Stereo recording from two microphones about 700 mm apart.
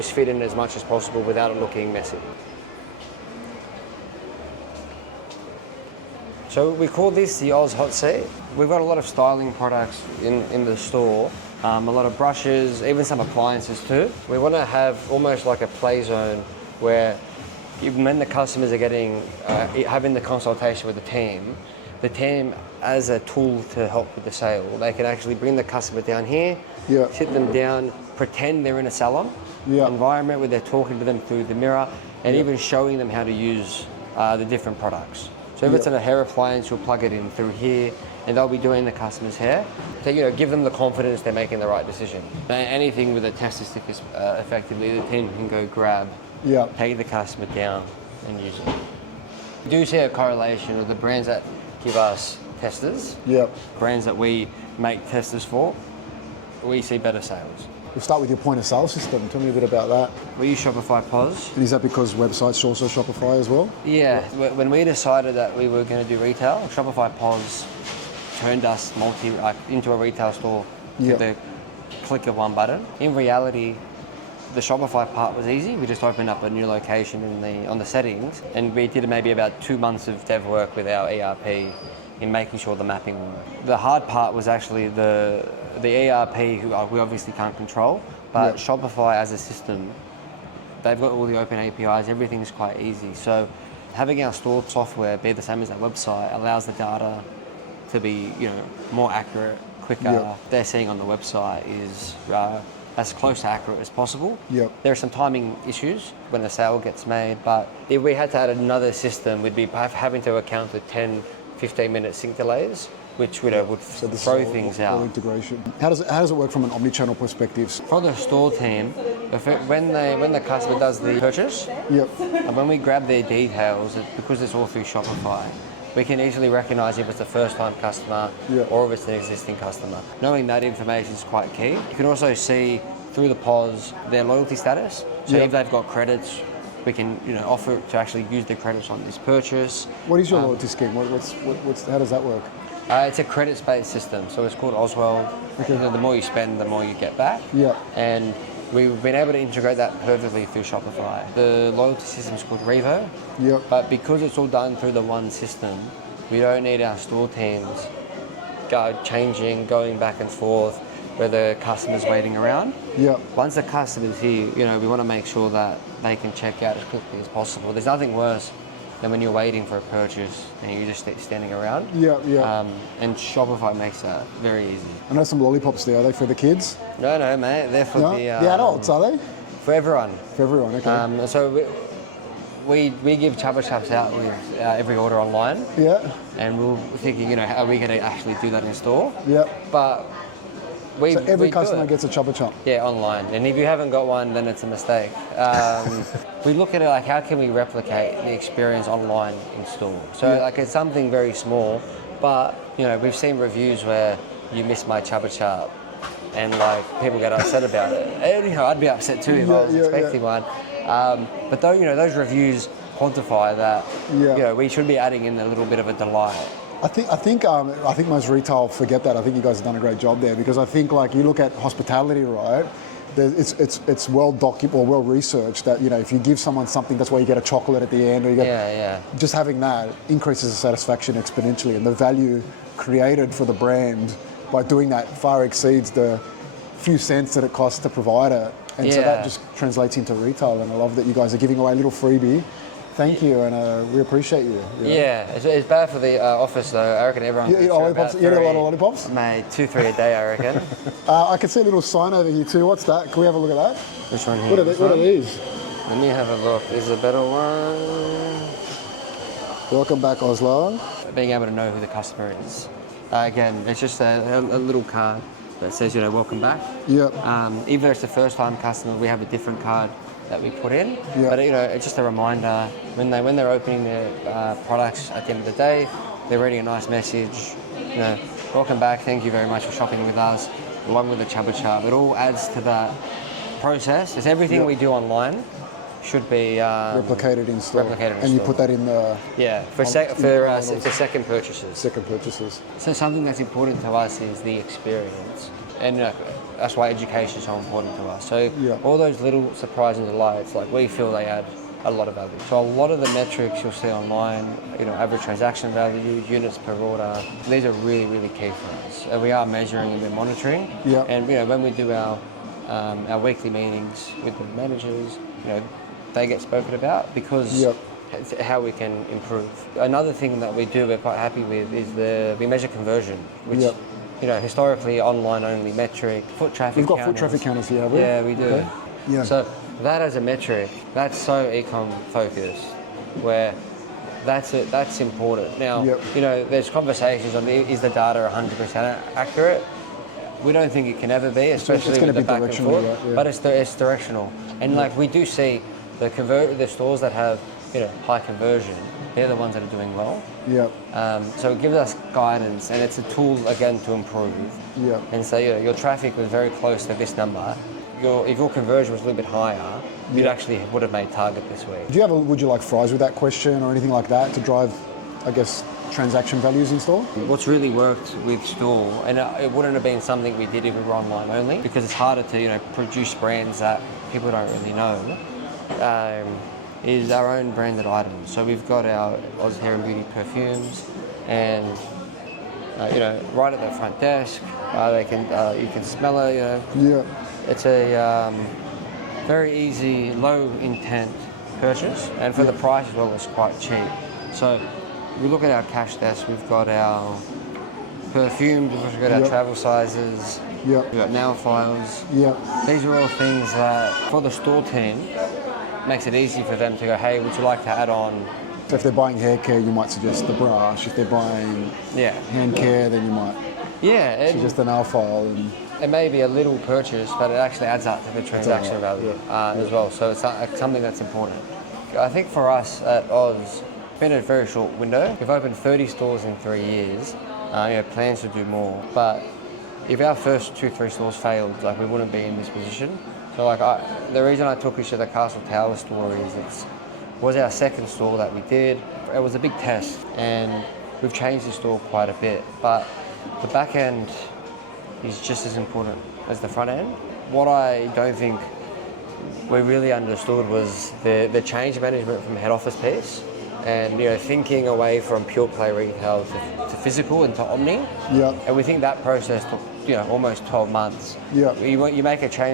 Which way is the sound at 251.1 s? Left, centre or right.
Left.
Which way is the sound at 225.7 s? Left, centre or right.
Left.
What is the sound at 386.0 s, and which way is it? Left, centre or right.
Speech, right.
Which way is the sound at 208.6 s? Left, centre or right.
Right.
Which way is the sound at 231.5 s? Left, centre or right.
Left.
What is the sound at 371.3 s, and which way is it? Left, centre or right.
Speech, right.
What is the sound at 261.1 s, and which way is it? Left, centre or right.
Speech, right.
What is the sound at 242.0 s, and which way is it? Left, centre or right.
Speech, left.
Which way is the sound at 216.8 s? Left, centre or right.
Left.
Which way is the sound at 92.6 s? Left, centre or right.
Right.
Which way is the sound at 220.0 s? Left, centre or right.
Left.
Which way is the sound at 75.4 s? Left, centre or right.
Right.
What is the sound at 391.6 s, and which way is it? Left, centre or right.
Speech, right.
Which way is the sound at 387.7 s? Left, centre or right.
Right.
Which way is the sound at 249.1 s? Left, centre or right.
Right.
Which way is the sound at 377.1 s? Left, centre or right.
Right.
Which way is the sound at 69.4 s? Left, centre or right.
Right.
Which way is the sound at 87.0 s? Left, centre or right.
Right.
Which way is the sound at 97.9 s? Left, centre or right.
Right.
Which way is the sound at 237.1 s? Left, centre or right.
Left.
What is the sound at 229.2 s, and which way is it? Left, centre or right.
Speech, left.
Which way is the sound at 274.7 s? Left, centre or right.
Right.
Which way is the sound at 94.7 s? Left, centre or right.
Right.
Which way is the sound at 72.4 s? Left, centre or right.
Right.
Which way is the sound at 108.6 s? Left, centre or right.
Right.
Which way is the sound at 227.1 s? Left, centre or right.
Left.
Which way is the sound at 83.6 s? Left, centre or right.
Right.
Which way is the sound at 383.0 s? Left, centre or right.
Right.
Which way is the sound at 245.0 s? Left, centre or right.
Right.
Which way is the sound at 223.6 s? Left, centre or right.
Left.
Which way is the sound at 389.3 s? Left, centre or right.
Right.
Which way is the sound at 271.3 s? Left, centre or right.
Right.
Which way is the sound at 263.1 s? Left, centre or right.
Right.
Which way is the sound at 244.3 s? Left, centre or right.
Left.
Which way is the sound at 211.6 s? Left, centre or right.
Right.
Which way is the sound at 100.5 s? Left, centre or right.
Right.